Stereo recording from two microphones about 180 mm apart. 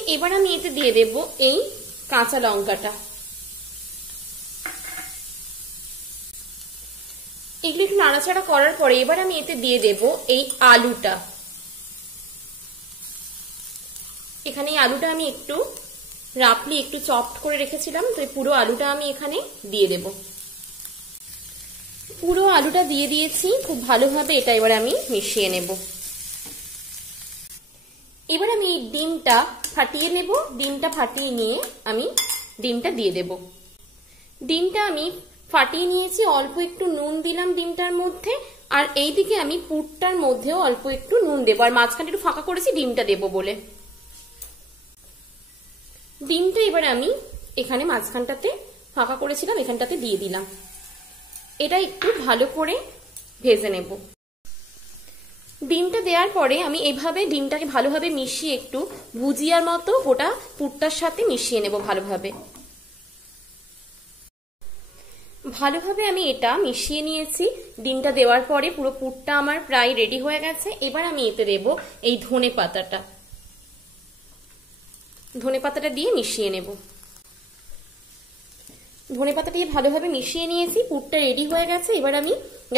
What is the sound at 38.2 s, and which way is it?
A woman's voice, 5° right (ahead or behind).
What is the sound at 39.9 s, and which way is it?
A woman's voice, 25° right (ahead or behind).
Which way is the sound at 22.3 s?
25° right (ahead or behind).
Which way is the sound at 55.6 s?
5° right (ahead or behind).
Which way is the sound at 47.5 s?
20° right (ahead or behind).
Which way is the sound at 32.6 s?
5° right (ahead or behind).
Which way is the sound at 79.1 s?
20° right (ahead or behind).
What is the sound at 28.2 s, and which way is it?
A woman's voice, 15° right (ahead or behind).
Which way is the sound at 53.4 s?
5° right (ahead or behind).